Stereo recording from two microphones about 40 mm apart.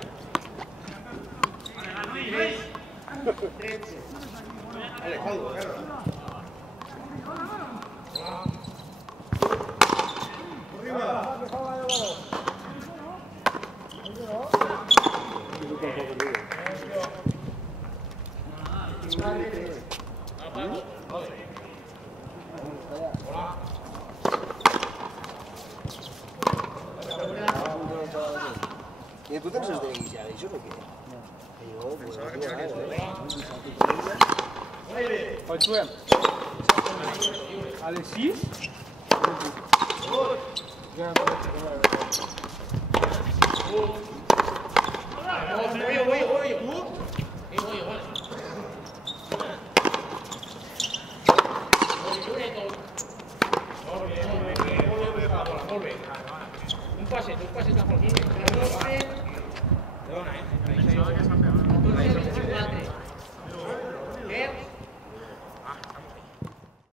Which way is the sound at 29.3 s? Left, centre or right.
Right.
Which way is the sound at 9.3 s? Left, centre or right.
Centre.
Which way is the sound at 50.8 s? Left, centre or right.
Centre.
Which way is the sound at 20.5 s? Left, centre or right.
Centre.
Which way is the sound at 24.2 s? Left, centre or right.
Centre.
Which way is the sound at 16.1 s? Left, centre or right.
Centre.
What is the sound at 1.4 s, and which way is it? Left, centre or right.
Basketball bounce, left.